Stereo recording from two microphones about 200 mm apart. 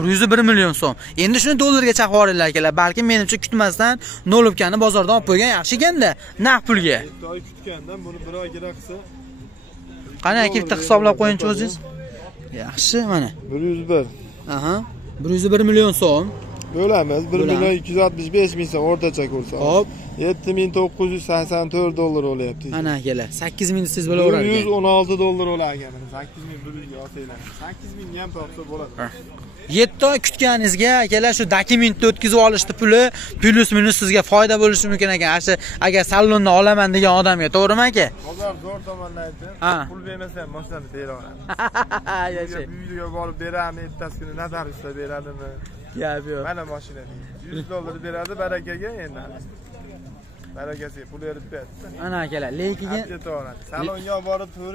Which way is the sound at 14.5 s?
25° right (ahead or behind).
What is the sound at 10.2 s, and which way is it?
Speech, centre (ahead or behind).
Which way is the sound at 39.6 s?
5° right (ahead or behind).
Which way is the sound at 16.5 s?
40° left (ahead or behind).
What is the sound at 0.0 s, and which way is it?
Speech, 10° left (ahead or behind).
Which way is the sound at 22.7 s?
20° right (ahead or behind).